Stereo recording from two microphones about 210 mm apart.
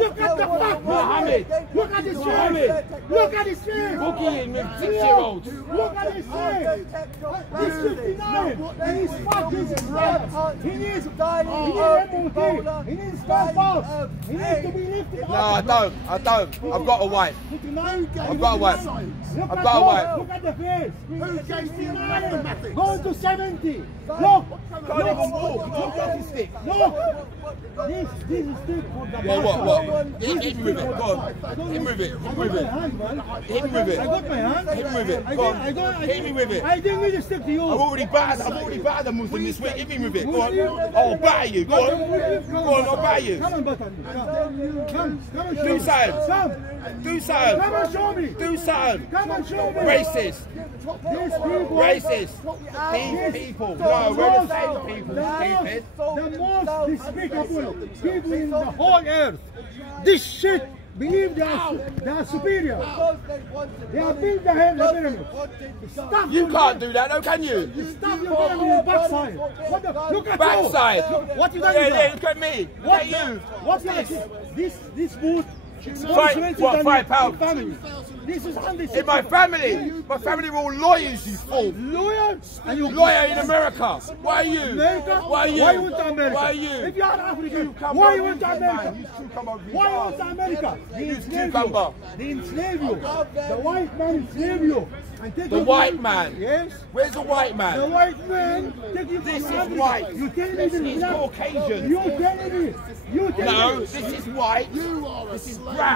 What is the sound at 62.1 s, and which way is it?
A man's voice, 60° left (ahead or behind).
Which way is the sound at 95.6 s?
25° left (ahead or behind).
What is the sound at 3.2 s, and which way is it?
Speech, 50° left (ahead or behind).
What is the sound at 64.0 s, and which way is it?
A man's voice, 55° left (ahead or behind).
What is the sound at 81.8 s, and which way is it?
A man's voice, 55° left (ahead or behind).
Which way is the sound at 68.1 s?
25° right (ahead or behind).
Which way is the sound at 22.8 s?
25° left (ahead or behind).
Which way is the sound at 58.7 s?
60° left (ahead or behind).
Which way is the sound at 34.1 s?
50° left (ahead or behind).